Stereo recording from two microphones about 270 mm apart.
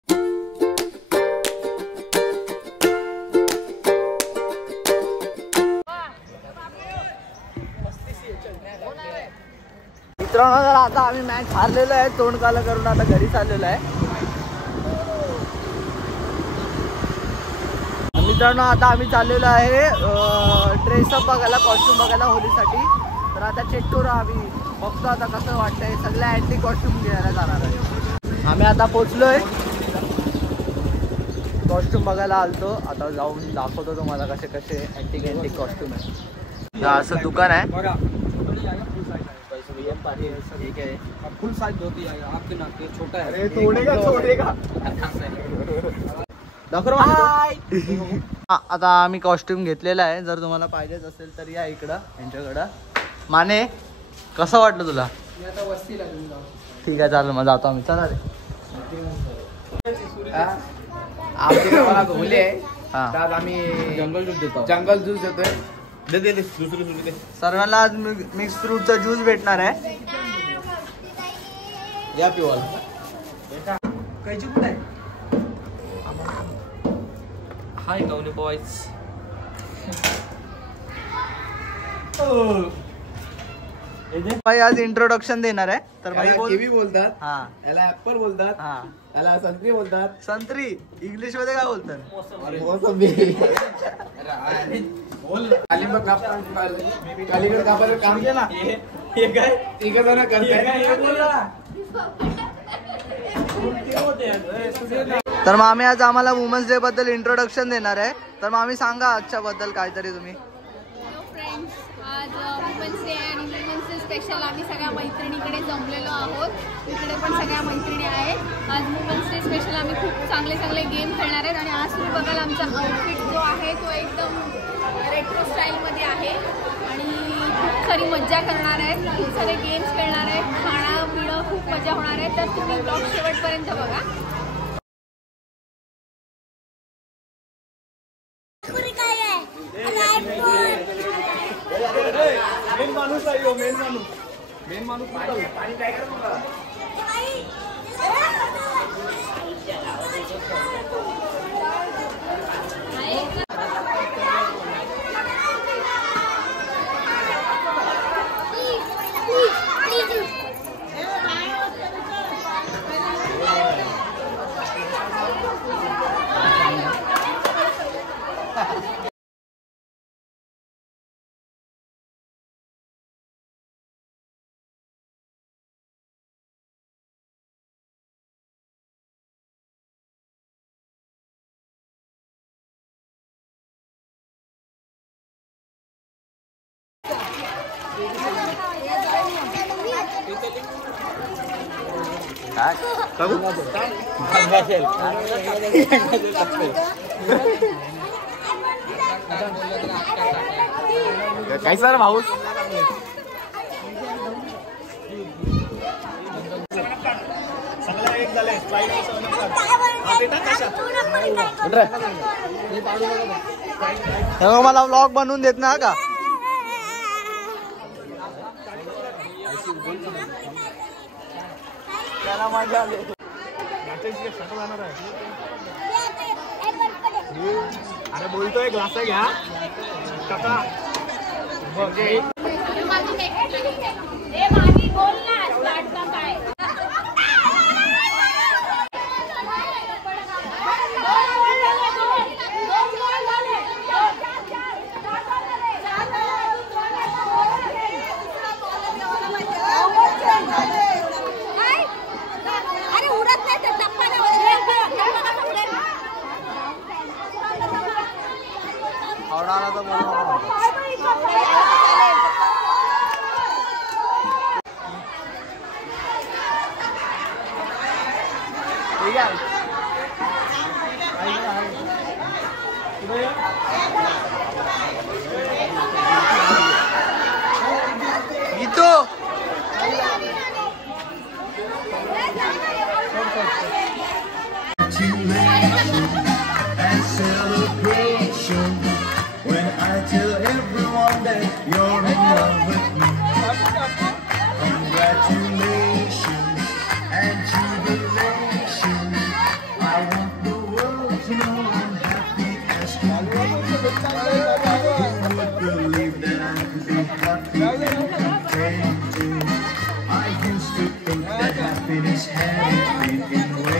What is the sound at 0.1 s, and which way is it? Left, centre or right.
Music, centre.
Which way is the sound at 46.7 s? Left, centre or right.
Centre.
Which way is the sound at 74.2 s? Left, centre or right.
Centre.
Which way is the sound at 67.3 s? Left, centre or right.
Centre.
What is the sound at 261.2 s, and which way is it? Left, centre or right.
Chatter, right.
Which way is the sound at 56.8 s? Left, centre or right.
Centre.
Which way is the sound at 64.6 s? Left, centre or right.
Centre.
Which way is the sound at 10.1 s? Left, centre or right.
Centre.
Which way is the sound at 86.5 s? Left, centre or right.
Right.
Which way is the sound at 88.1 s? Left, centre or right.
Right.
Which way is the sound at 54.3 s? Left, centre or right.
Centre.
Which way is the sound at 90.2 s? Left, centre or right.
Centre.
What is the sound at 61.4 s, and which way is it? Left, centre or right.
Speech, centre.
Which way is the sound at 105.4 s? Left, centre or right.
Centre.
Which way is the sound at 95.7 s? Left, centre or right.
Centre.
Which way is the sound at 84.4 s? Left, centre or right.
Centre.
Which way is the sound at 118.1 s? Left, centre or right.
Centre.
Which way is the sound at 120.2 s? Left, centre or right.
Centre.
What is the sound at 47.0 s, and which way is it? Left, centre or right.
Speech, centre.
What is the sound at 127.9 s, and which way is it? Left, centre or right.
Speech, centre.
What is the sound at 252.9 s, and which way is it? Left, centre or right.
Chatter, right.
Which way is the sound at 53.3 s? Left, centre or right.
Centre.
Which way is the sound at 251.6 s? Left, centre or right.
Right.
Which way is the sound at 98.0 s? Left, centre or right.
Right.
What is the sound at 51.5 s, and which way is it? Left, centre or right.
Speech, centre.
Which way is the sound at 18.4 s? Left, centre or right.
Centre.